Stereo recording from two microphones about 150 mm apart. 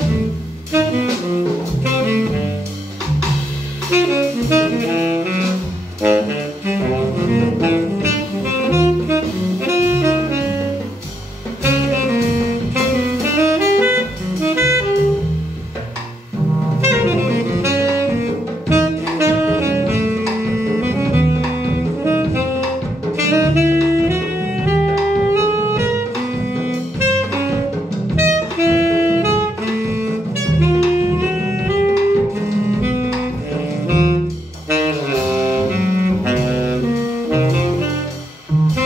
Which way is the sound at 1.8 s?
15° right (ahead or behind).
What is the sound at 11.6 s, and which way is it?
Music, 15° right (ahead or behind).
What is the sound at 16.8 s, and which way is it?
Saxophone, 15° right (ahead or behind).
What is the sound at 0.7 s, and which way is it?
Saxophone, 15° right (ahead or behind).